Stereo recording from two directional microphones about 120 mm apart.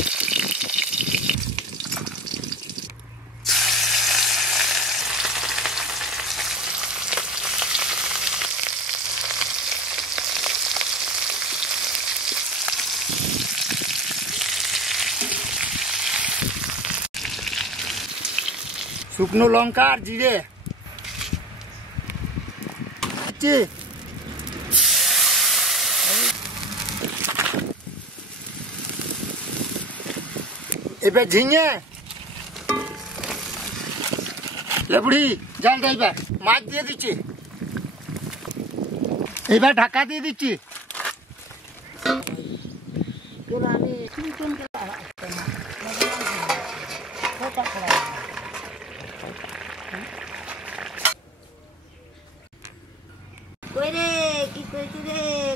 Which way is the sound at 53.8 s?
5° right (ahead or behind).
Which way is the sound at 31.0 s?
25° right (ahead or behind).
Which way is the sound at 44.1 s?
5° right (ahead or behind).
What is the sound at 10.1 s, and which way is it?
Frying, 5° right (ahead or behind).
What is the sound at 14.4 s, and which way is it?
Frying, centre (ahead or behind).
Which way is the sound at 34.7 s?
15° right (ahead or behind).